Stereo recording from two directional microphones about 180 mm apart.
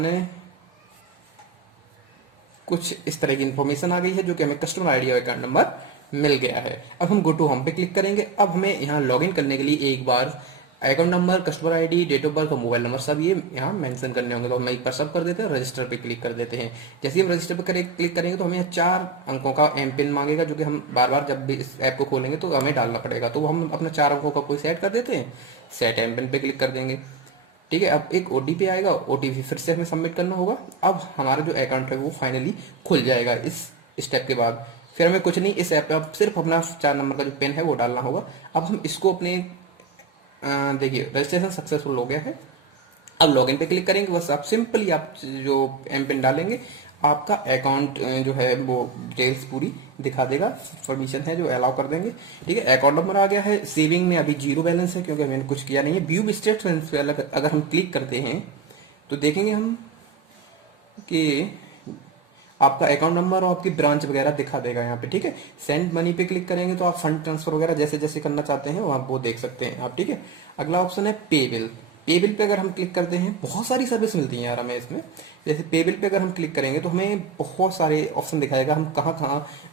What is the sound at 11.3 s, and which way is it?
Speech, 20° left (ahead or behind).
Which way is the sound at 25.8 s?
25° left (ahead or behind).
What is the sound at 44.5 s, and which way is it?
Speech, 20° left (ahead or behind).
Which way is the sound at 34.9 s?
25° left (ahead or behind).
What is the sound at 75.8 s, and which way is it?
Speech, 25° left (ahead or behind).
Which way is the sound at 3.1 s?
25° left (ahead or behind).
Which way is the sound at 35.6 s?
30° left (ahead or behind).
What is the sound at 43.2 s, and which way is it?
Speech, 30° left (ahead or behind).